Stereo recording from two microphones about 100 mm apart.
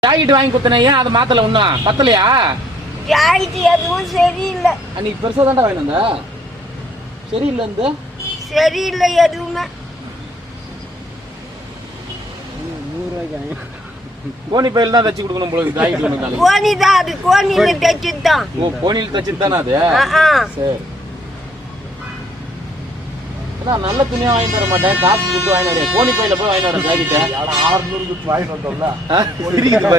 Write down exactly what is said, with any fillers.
Jacket வாங்கி கொடுத்தனே ஏன் அதை மாத்தல ஒன்னும் பத்தலையா? ஜாக்கெட் எதுவும் சரியில்லை. அன்னைக்கு பெருசா தாண்டா வாங்கி வந்தா சரியில்லை இந்த சரியில்லை எதுவுமே. நூறு ரூபாய்க்கு கோனி பையில தான் தச்சு கொடுக்கணும் போல ஜாக்கெட் ஒன்று. கோனி தான் அது கோனில தச்சிட்டு தான். ஓ கோனில தச்சிட்டு தானா அது? சரி. அதான் நல்ல துணியா வாங்கி தர மாட்டேன் காசு கொடுத்து வாங்கி வரேன். கோனி பையில போய் வாங்கி வரேன் ஜாக்கெட். ஆறுநூறுக்கு வாங்கி வந்தோம்ல.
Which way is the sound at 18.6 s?
50° right (ahead or behind).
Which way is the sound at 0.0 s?
45° right (ahead or behind).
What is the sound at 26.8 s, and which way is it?
A man's voice, 15° right (ahead or behind).